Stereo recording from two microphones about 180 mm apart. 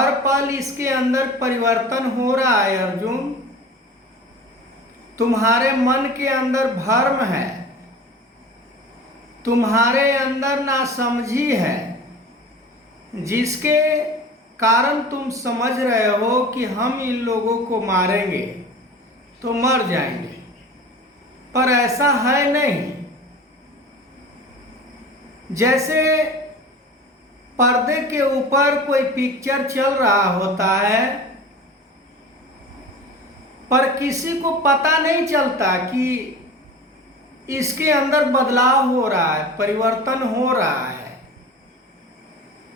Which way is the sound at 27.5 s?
15° right (ahead or behind).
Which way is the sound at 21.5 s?
15° right (ahead or behind).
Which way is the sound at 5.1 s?
15° right (ahead or behind).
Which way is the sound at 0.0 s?
15° right (ahead or behind).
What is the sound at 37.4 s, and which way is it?
A man's voice, 15° right (ahead or behind).